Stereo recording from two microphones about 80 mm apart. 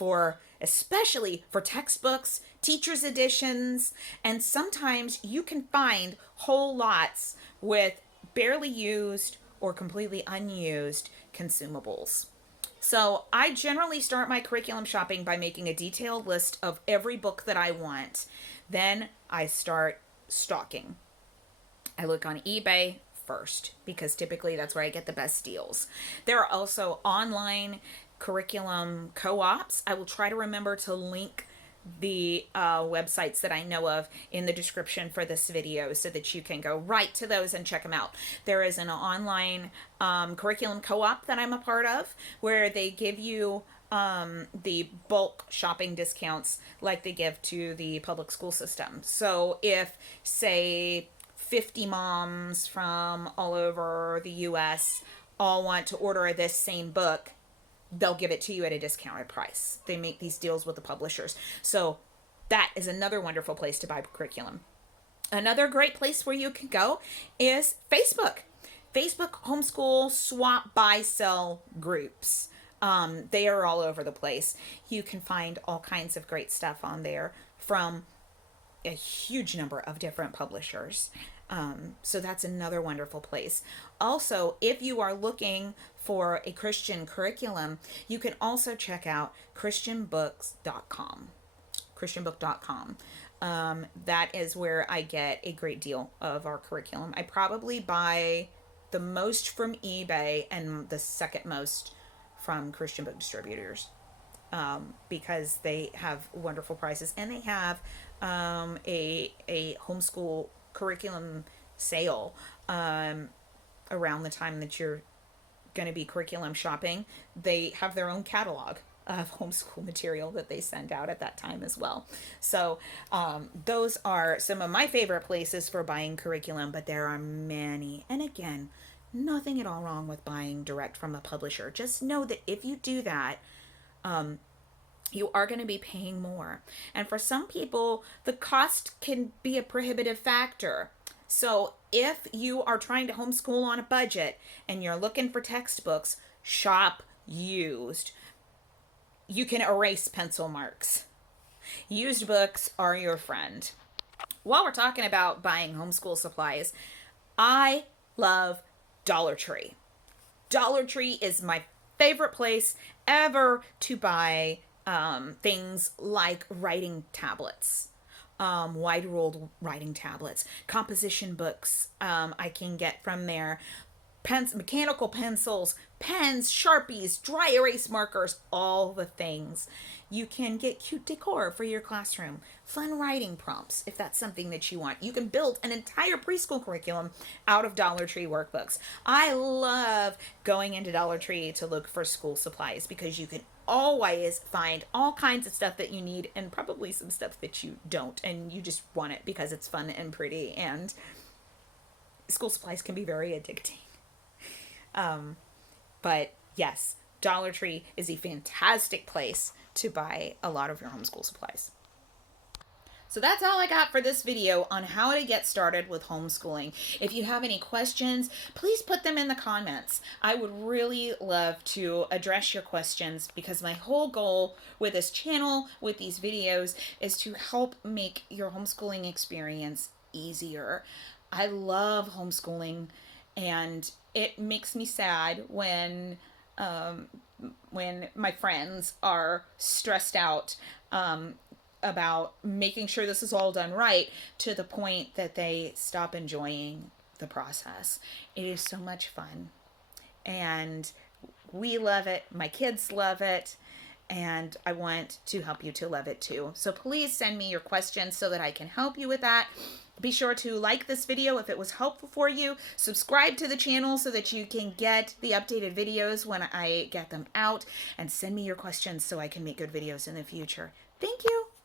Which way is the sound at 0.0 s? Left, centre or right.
Right.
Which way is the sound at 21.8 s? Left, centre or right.
Right.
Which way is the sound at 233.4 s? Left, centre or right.
Right.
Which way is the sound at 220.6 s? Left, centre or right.
Right.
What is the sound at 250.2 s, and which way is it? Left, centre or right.
Speech, right.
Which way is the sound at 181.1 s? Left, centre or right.
Right.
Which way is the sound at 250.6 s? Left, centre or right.
Right.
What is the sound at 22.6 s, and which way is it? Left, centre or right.
Speech, right.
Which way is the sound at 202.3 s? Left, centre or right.
Right.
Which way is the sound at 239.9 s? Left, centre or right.
Right.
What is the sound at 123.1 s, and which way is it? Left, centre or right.
A woman's voice, right.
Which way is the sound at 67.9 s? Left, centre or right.
Right.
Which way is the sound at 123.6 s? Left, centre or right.
Right.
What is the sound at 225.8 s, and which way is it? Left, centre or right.
Speech, right.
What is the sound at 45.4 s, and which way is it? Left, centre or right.
Speech, right.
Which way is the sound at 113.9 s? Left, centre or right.
Right.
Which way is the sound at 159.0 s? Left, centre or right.
Centre.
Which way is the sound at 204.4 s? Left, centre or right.
Right.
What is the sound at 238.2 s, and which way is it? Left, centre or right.
Speech, right.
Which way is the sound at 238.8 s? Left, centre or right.
Right.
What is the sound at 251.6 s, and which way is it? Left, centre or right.
Speech, right.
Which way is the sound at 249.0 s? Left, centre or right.
Right.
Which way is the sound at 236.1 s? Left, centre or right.
Right.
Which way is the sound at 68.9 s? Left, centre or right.
Right.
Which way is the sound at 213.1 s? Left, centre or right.
Right.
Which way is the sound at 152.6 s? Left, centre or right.
Right.